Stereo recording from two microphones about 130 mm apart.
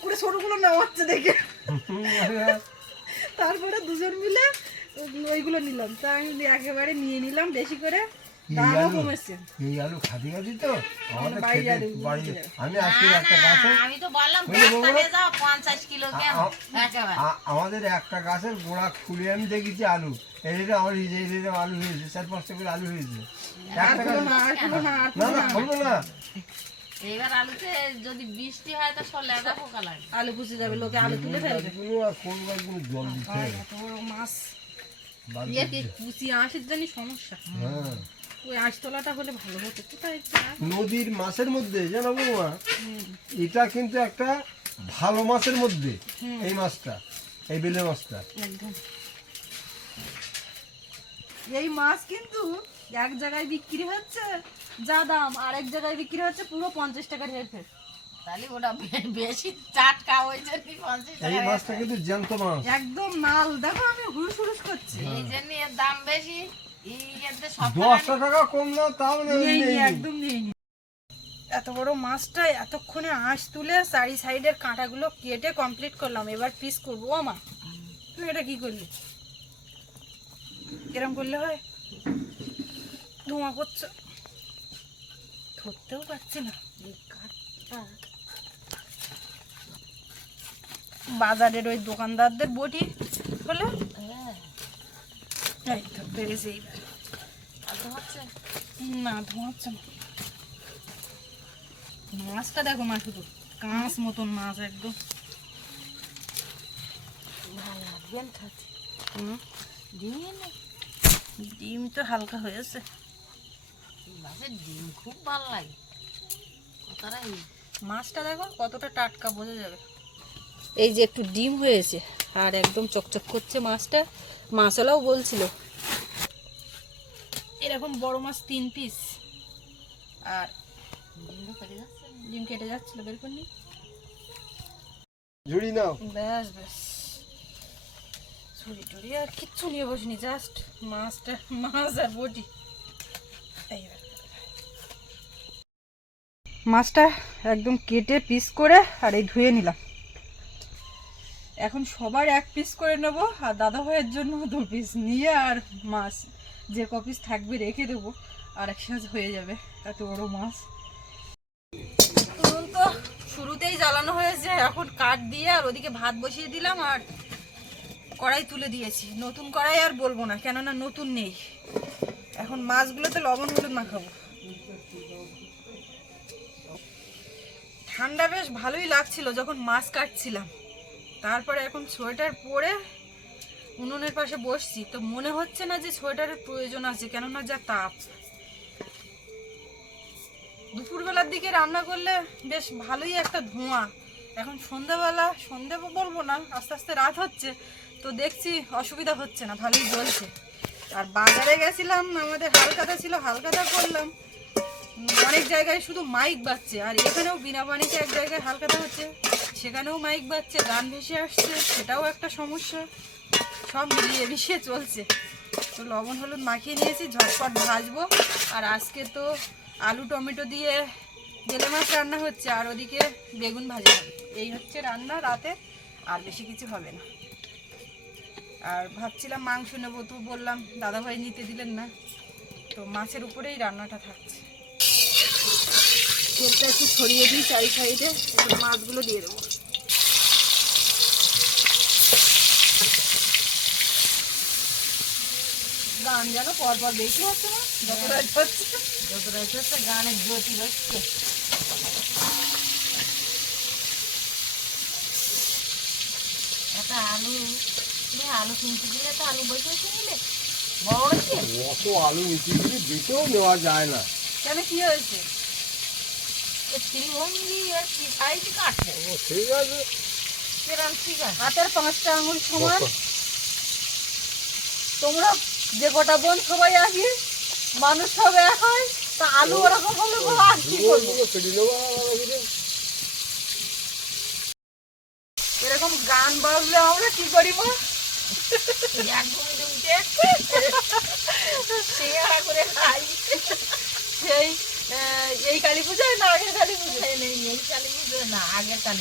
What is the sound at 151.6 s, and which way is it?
Speech, centre (ahead or behind).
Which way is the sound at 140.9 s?
70° left (ahead or behind).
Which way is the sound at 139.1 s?
45° left (ahead or behind).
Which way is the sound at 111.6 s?
10° right (ahead or behind).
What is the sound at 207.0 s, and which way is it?
Speech, 5° right (ahead or behind).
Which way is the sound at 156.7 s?
10° left (ahead or behind).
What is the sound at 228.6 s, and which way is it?
Speech, 5° right (ahead or behind).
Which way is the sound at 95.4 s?
10° right (ahead or behind).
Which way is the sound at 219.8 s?
5° right (ahead or behind).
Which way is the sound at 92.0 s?
5° left (ahead or behind).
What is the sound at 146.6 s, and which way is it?
Speech, 10° left (ahead or behind).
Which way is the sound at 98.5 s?
5° right (ahead or behind).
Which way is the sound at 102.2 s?
10° right (ahead or behind).